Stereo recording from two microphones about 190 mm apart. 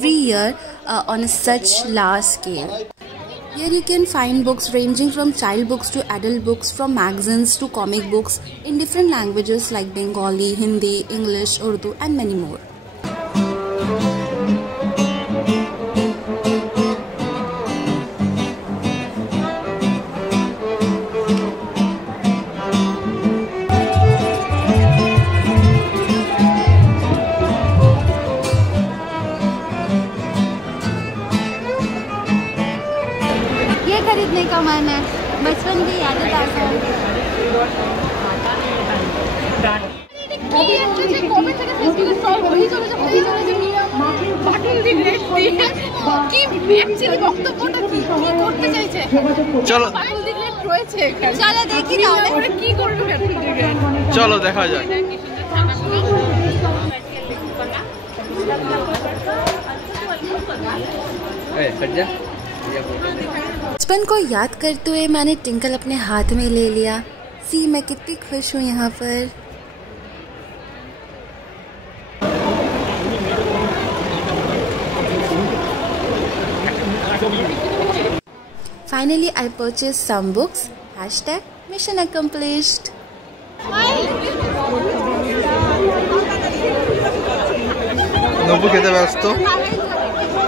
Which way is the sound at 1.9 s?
15° right (ahead or behind).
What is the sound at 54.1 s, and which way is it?
A woman's voice, 5° right (ahead or behind).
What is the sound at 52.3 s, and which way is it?
A woman's voice, 60° right (ahead or behind).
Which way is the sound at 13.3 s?
Centre (ahead or behind).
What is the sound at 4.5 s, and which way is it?
A woman's voice, 20° right (ahead or behind).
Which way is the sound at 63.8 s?
20° right (ahead or behind).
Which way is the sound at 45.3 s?
55° right (ahead or behind).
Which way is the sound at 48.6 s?
10° right (ahead or behind).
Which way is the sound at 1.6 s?
35° right (ahead or behind).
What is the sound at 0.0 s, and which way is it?
A woman's voice, 15° right (ahead or behind).